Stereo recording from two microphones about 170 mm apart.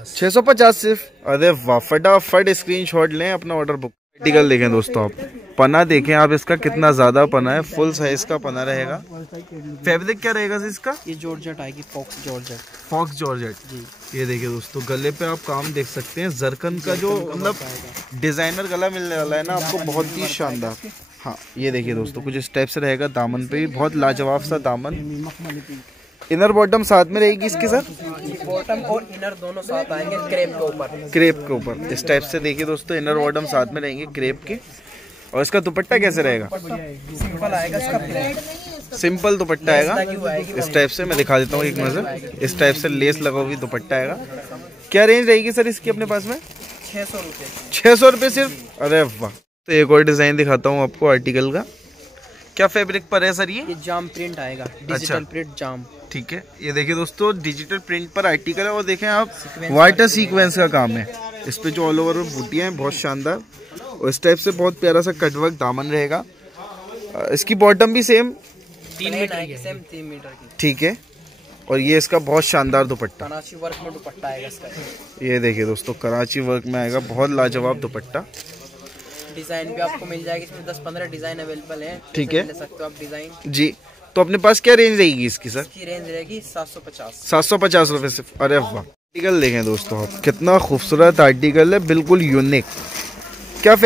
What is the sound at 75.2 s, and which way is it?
Speech, 20° right (ahead or behind).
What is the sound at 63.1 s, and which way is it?
Speech, centre (ahead or behind).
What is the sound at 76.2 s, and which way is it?
Speech, 10° right (ahead or behind).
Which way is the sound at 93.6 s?
15° right (ahead or behind).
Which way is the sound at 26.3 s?
15° right (ahead or behind).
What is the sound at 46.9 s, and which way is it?
A man's voice, centre (ahead or behind).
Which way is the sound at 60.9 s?
Centre (ahead or behind).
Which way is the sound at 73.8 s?
Centre (ahead or behind).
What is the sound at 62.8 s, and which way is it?
Speech, 15° right (ahead or behind).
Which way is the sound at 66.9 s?
Centre (ahead or behind).